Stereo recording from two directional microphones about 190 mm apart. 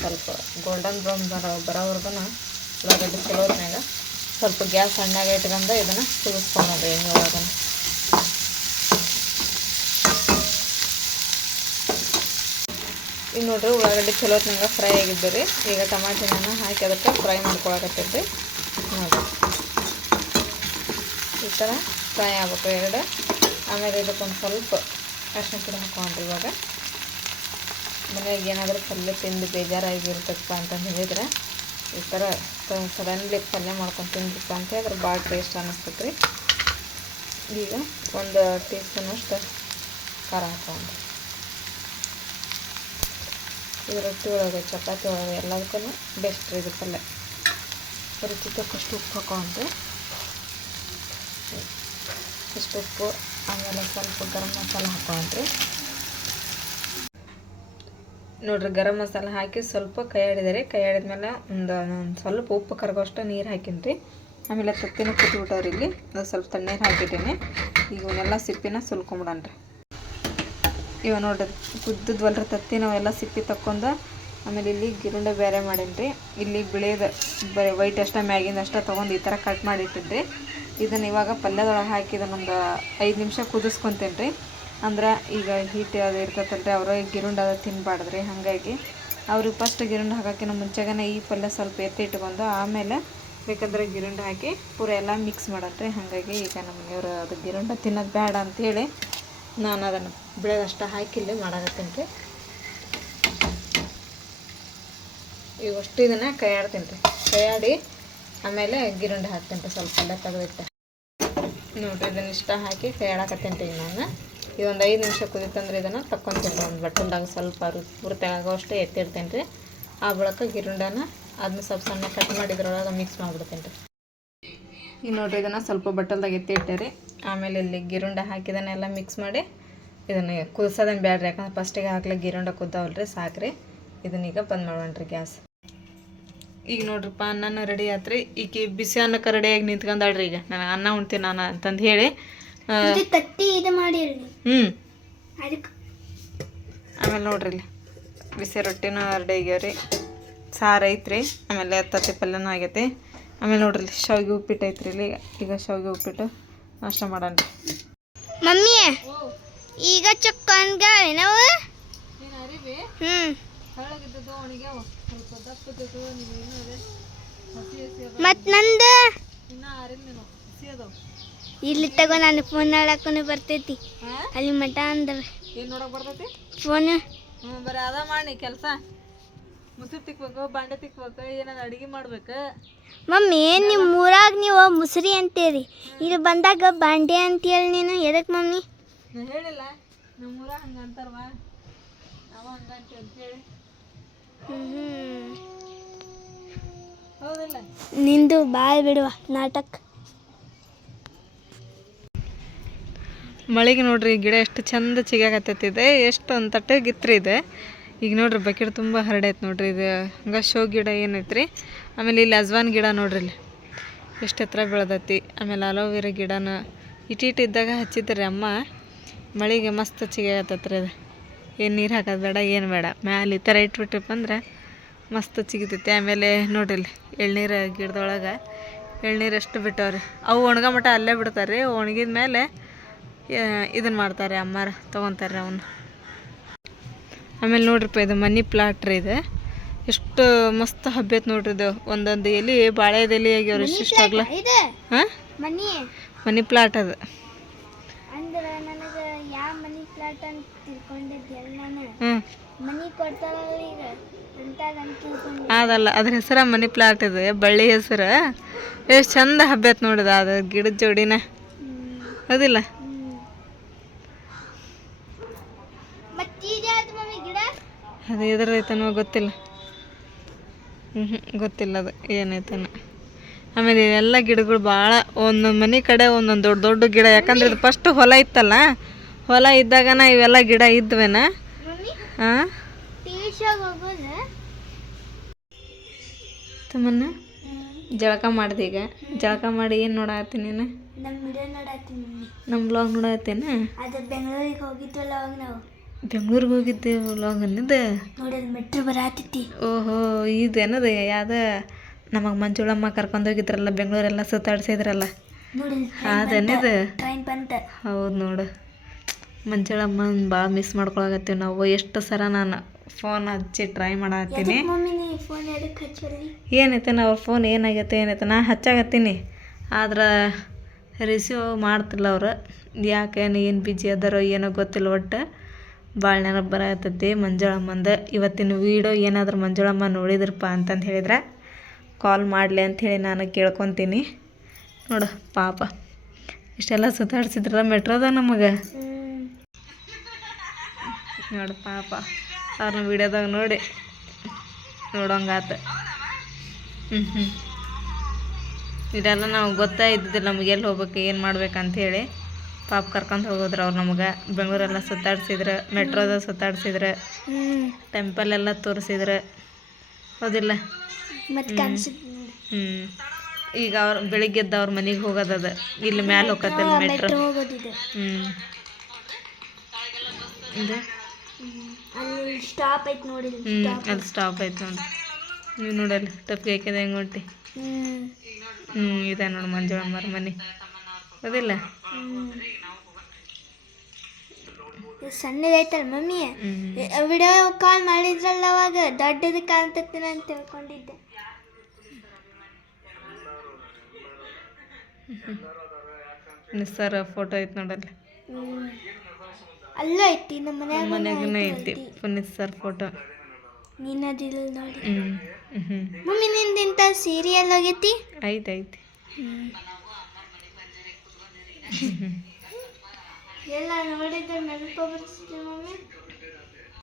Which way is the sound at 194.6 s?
5° left (ahead or behind).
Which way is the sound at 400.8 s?
25° right (ahead or behind).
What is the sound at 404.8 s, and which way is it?
A woman's voice, 10° right (ahead or behind).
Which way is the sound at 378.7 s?
5° right (ahead or behind).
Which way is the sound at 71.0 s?
Centre (ahead or behind).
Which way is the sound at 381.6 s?
20° right (ahead or behind).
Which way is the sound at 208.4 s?
Centre (ahead or behind).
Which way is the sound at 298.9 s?
30° left (ahead or behind).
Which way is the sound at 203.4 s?
Centre (ahead or behind).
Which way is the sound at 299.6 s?
Centre (ahead or behind).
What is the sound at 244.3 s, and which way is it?
A child's voice, 40° left (ahead or behind).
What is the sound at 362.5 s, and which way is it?
A man's voice, 10° right (ahead or behind).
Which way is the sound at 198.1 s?
5° left (ahead or behind).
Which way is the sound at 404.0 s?
25° left (ahead or behind).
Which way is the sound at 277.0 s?
20° right (ahead or behind).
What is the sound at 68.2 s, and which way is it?
Speech, 5° left (ahead or behind).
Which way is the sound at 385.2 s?
25° left (ahead or behind).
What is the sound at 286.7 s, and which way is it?
A woman's voice, 15° right (ahead or behind).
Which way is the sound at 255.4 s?
5° right (ahead or behind).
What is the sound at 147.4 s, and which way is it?
A woman's voice, 5° right (ahead or behind).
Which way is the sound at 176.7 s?
5° right (ahead or behind).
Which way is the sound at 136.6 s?
5° left (ahead or behind).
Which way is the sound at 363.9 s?
Centre (ahead or behind).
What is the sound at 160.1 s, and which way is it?
Speech, centre (ahead or behind).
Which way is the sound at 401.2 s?
15° right (ahead or behind).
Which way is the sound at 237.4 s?
5° right (ahead or behind).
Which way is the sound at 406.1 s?
30° left (ahead or behind).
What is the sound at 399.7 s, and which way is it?
A child's voice, 25° left (ahead or behind).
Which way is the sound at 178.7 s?
Centre (ahead or behind).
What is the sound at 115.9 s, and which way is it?
A woman's voice, centre (ahead or behind).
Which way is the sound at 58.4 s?
5° left (ahead or behind).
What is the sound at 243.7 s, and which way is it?
Speech, 25° left (ahead or behind).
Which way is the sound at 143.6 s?
20° right (ahead or behind).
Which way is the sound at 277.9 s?
20° right (ahead or behind).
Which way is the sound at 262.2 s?
10° right (ahead or behind).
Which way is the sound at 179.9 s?
5° right (ahead or behind).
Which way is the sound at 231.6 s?
10° right (ahead or behind).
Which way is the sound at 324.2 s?
10° right (ahead or behind).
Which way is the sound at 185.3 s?
Centre (ahead or behind).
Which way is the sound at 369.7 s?
20° right (ahead or behind).